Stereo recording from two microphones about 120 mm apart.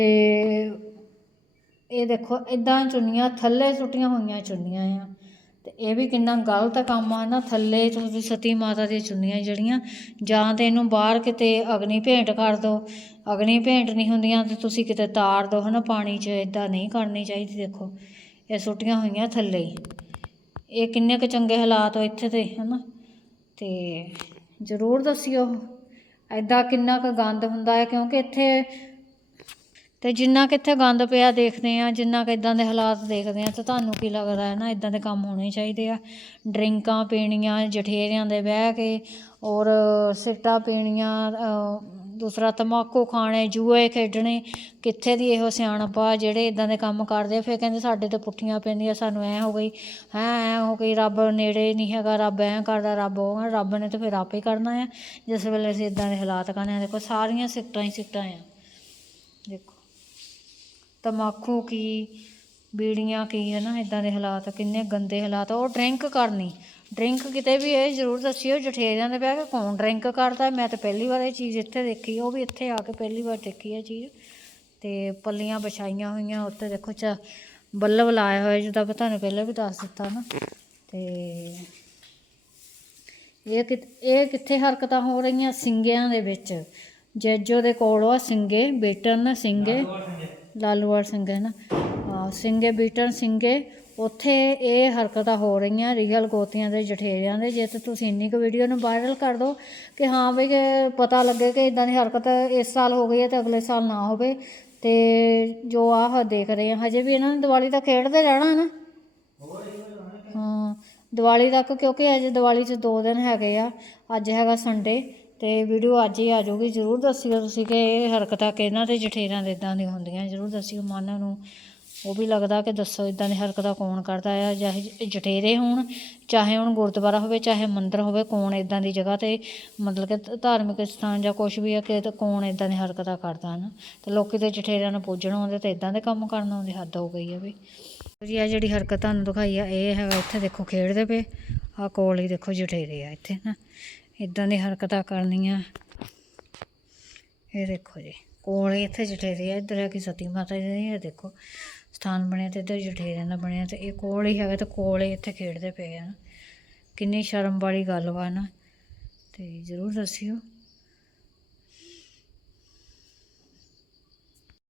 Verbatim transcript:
ਤੇ ਇਹ ਦੇਖੋ ਇੱਦਾਂ ਚੁੰਨੀਆਂ ਥੱਲੇ ਸੁੱਟੀਆਂ ਹੋਈਆਂ ਚੁੰਨੀਆਂ ਆ ਤੇ ਇਹ ਵੀ ਕਿੰਨਾ ਗਲਤ ਕੰਮ ਆ ਨਾ। ਥੱਲੇ ਤੁਸੀਂ ਸਤੀ ਮਾਤਾ ਦੀਆਂ ਚੁੰਨੀਆਂ ਜਿਹੜੀਆਂ ਜਾਂ ਤਾਂ ਇਹਨੂੰ ਬਾਹਰ ਕਿਤੇ ਅਗਨੀ ਭੇਂਟ ਕਰ ਦਿਓ, ਅਗਨੀ ਭੇਂਟ ਨਹੀਂ ਹੁੰਦੀਆਂ ਤਾਂ ਤੁਸੀਂ ਕਿਤੇ ਤਾਰ ਦਿਓ ਹੈ ਨਾ ਪਾਣੀ 'ਚ। ਇੱਦਾਂ ਨਹੀਂ ਕਰਨੀ ਚਾਹੀਦੀ। ਦੇਖੋ ਇਹ ਸੁੱਟੀਆਂ ਹੋਈਆਂ ਥੱਲੇ ਹੀ। ਇਹ ਕਿੰਨੇ ਕੁ ਚੰਗੇ ਹਾਲਾਤ ਹੋ ਇੱਥੇ ਤੇ ਹੈ ਨਾ। ਅਤੇ ਜ਼ਰੂਰ ਦੱਸਿਓ ਇੱਦਾਂ ਕਿੰਨਾ ਕੁ ਗੰਦ ਹੁੰਦਾ ਹੈ, ਕਿਉਂਕਿ ਇੱਥੇ ਅਤੇ ਜਿੰਨਾ ਕੁ ਇੱਥੇ ਗੰਦ ਪਿਆ ਦੇਖਦੇ ਹਾਂ, ਜਿੰਨਾ ਕੁ ਇੱਦਾਂ ਦੇ ਹਾਲਾਤ ਦੇਖਦੇ ਹਾਂ ਤਾਂ ਤੁਹਾਨੂੰ ਕੀ ਲੱਗਦਾ ਹੈ ਨਾ ਇੱਦਾਂ ਦੇ ਕੰਮ ਹੋਣੇ ਚਾਹੀਦੇ ਆ। ਡਰਿੰਕਾਂ ਪੀਣੀਆਂ ਜਠੇਰਿਆਂ ਦੇ ਬਹਿ ਕੇ, ਔਰ ਸਿਗਰਟਾਂ ਪੀਣੀਆਂ, ਦੂਸਰਾ ਤੰਬਾਕੂ ਖਾਣੇ, ਜੂਏ ਖੇਡਣੇ। ਕਿੱਥੇ ਦੀ ਇਹੋ ਸਿਆਣਪ ਆ ਜਿਹੜੇ ਇੱਦਾਂ ਦੇ ਕੰਮ ਕਰਦੇ ਆ। ਫਿਰ ਕਹਿੰਦੇ ਸਾਡੇ ਤਾਂ ਪੁੱਠੀਆਂ ਪੈਂਦੀਆਂ, ਸਾਨੂੰ ਐਂ ਹੋ ਗਈ ਹੈਂ ਐਂ ਹੋ ਗਈ, ਰੱਬ ਨੇੜੇ ਨਹੀਂ ਹੈਗਾ, ਰੱਬ ਐਂ ਕਰਦਾ, ਰੱਬ ਉਹ। ਰੱਬ ਨੇ ਤਾਂ ਫਿਰ ਆਪੇ ਹੀ ਕਰਨਾ ਆ ਜਿਸ ਵੇਲੇ ਅਸੀਂ ਇੱਦਾਂ ਦੇ ਹਾਲਾਤ ਕਰਨੇ ਆ। ਦੇਖੋ ਸਾਰੀਆਂ ਸਿਗਰਟਾਂ ਹੀ ਸਿਗਰਟਾਂ ਆ। ਦੇਖੋ ਤੰਬਾਕੂ ਕੀ, ਬੀੜੀਆਂ ਕੀ, ਹੈ ਨਾ। ਇੱਦਾਂ ਦੇ ਹਾਲਾਤ ਕਿੰਨੇ ਗੰਦੇ ਹਾਲਾਤ। ਉਹ ਡਰਿੰਕ ਕਰਨੀ, ਡਰਿੰਕ ਕਿਤੇ ਵੀ ਇਹ ਜ਼ਰੂਰ ਦੱਸਿਓ ਜਠੇਰਿਆਂ ਦੇ ਬਹਿ ਕੇ ਕੌਣ ਡਰਿੰਕ ਕਰਦਾ। ਮੈਂ ਤਾਂ ਪਹਿਲੀ ਵਾਰ ਇਹ ਚੀਜ਼ ਇੱਥੇ ਦੇਖੀ, ਉਹ ਵੀ ਇੱਥੇ ਆ ਕੇ ਪਹਿਲੀ ਵਾਰ ਦੇਖੀ ਇਹ ਚੀਜ਼। ਅਤੇ ਪੱਲੀਆਂ ਵਿਛਾਈਆਂ ਹੋਈਆਂ ਉੱਤੇ ਦੇਖੋ ਚ ਬੱਲਬ ਲਾਇਆ ਹੋਇਆ, ਜਿੱਦਾਂ ਮੈਂ ਤੁਹਾਨੂੰ ਪਹਿਲਾਂ ਵੀ ਦੱਸ ਦਿੱਤਾ ਨਾ। ਅਤੇ ਇਹ ਕਿ ਇਹ ਕਿੱਥੇ ਹਰਕਤਾਂ ਹੋ ਰਹੀਆਂ ਸਿੰਗਿਆਂ ਦੇ ਵਿੱਚ। ਜੈਜੋ ਦੇ ਕੋਲ ਆ ਸਿੰਗੇ ਬੇਟਨ ਸਿੰਗੇ, ਲਾਲੂਵਾਲ ਸਿੰਗੇ ਨਾ, ਸਿੰਗੇ ਬੀਟਨ ਸਿੰਗੇ, ਉੱਥੇ ਇਹ ਹਰਕਤਾਂ ਹੋ ਰਹੀਆਂ ਰੀਅਲ ਗੋਤੀਆਂ ਦੇ ਜਠੇਰਿਆਂ ਦੇ। ਜੇ ਤਾਂ ਤੁਸੀਂ ਇੰਨੀ ਕੁ ਵੀਡੀਓ ਨੂੰ ਵਾਇਰਲ ਕਰ ਦਿਓ ਕਿ ਹਾਂ ਬਈ ਪਤਾ ਲੱਗੇ ਕਿ ਇੱਦਾਂ ਦੀ ਹਰਕਤ ਇਸ ਸਾਲ ਹੋ ਗਈ ਹੈ ਅਤੇ ਅਗਲੇ ਸਾਲ ਨਾ ਹੋਵੇ। ਅਤੇ ਜੋ ਆਹ ਦੇਖ ਰਹੇ ਹਾਂ ਹਜੇ ਵੀ ਇਹਨਾਂ ਨੇ ਦਿਵਾਲੀ ਤੱਕ ਖੇਡਦੇ ਰਹਿਣਾ ਨਾ। ਹਾਂ ਦਿਵਾਲੀ ਤੱਕ, ਕਿਉਂਕਿ ਅਜੇ ਦਿਵਾਲੀ 'ਚ ਦੋ ਦਿਨ ਹੈਗੇ ਆ। ਅੱਜ ਹੈਗਾ ਸੰਡੇ ਅਤੇ ਵੀਡੀਓ ਅੱਜ ਹੀ ਆ ਜਾਊਗੀ। ਜ਼ਰੂਰ ਦੱਸਿਓ ਤੁਸੀਂ ਕਿ ਇਹ ਹਰਕਤਾਂ ਕਿਹਨਾਂ ਦੇ ਜਠੇਰਿਆਂ ਦੇ ਇੱਦਾਂ ਦੀਆਂ ਹੁੰਦੀਆਂ। ਜ਼ਰੂਰ ਦੱਸਿਓ, ਮਨ ਨੂੰ ਉਹ ਵੀ ਲੱਗਦਾ ਕਿ ਦੱਸੋ ਇੱਦਾਂ ਦੀ ਹਰਕਤਾਂ ਕੌਣ ਕਰਦਾ ਆ। ਚਾਹੇ ਜਠੇਰੇ ਹੋਣ, ਚਾਹੇ ਹੁਣ ਗੁਰਦੁਆਰਾ ਹੋਵੇ, ਚਾਹੇ ਮੰਦਰ ਹੋਵੇ, ਕੌਣ ਇੱਦਾਂ ਦੀ ਜਗ੍ਹਾ 'ਤੇ ਮਤਲਬ ਕਿ ਧਾਰਮਿਕ ਸਥਾਨ ਜਾਂ ਕੁਛ ਵੀ ਆ ਕਿ ਕੌਣ ਇੱਦਾਂ ਦੀ ਹਰਕਤਾਂ ਕਰਦਾ ਨਾ। ਅਤੇ ਲੋਕ ਤਾਂ ਜਠੇਰਿਆਂ ਨੂੰ ਪੂਜਣ ਆਉਂਦੇ ਅਤੇ ਇੱਦਾਂ ਦੇ ਕੰਮ ਕਰਨ ਆਉਂਦੇ। ਹੱਦ ਹੋ ਗਈ ਆ ਵੀ ਜੀ। ਆ ਜਿਹੜੀ ਹਰਕਤ ਤੁਹਾਨੂੰ ਦਿਖਾਈ ਆ ਇਹ ਹੈਗਾ ਇੱਥੇ ਦੇਖੋ ਖੇਡਦੇ ਪਏ। ਆਹ ਕੋਲ ਹੀ ਦੇਖੋ ਜਠੇਰੇ ਆ ਇੱਥੇ ਨਾ। ਇੱਦਾਂ ਦੀ ਹਰਕਤਾਂ ਕਰਨੀਆਂ। ਇਹ ਦੇਖੋ ਜੀ ਕੋਲ ਹੀ ਇੱਥੇ ਜਠੇਰੇ ਆ। ਇੱਧਰ ਹੈ ਕਿ ਸਤੀ ਮਾਤਾ ਜੀ ਇਹ ਦੇਖੋ ਸਥਾਨ ਬਣਿਆ ਅਤੇ ਇੱਧਰ ਜਠੇਰਿਆਂ ਦਾ ਬਣਿਆ ਅਤੇ ਇਹ ਕੋਲ ਹੀ ਹੈਗਾ ਅਤੇ ਕੋਲ ਹੀ ਇੱਥੇ ਖੇਡਦੇ ਪਏ ਆ। ਕਿੰਨੀ ਸ਼ਰਮ ਵਾਲੀ ਗੱਲ ਵਾ ਨਾ। ਅਤੇ ਜ਼ਰੂਰ ਦੱਸਿਓ।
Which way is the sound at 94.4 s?
45° left (ahead or behind).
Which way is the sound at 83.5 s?
35° left (ahead or behind).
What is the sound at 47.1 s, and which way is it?
A woman's voice, 5° right (ahead or behind).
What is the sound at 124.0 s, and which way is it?
A woman's voice, 10° right (ahead or behind).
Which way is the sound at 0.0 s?
30° left (ahead or behind).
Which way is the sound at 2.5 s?
30° left (ahead or behind).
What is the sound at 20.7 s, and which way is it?
A woman's voice, 5° right (ahead or behind).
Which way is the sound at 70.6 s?
20° right (ahead or behind).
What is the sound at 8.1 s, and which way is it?
A woman's voice, centre (ahead or behind).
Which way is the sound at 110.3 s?
35° left (ahead or behind).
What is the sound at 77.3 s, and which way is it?
Speech, 15° right (ahead or behind).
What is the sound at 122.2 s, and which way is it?
A woman's voice, 5° right (ahead or behind).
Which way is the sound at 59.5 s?
5° left (ahead or behind).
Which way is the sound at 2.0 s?
10° left (ahead or behind).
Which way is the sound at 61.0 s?
Centre (ahead or behind).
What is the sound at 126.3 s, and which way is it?
A woman's voice, 15° right (ahead or behind).